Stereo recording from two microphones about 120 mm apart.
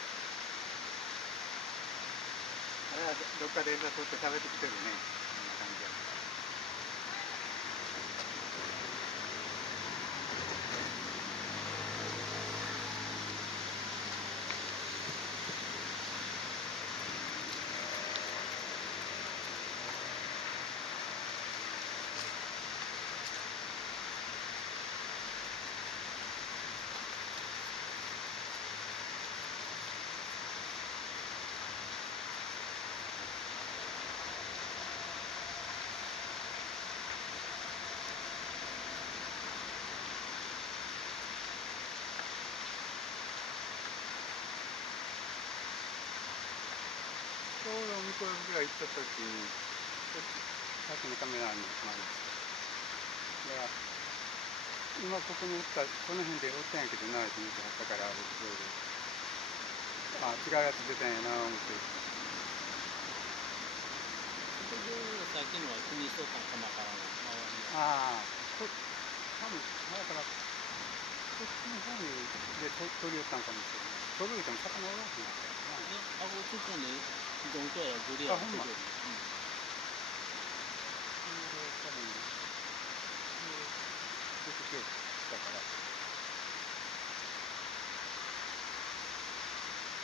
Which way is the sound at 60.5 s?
35° left (ahead or behind).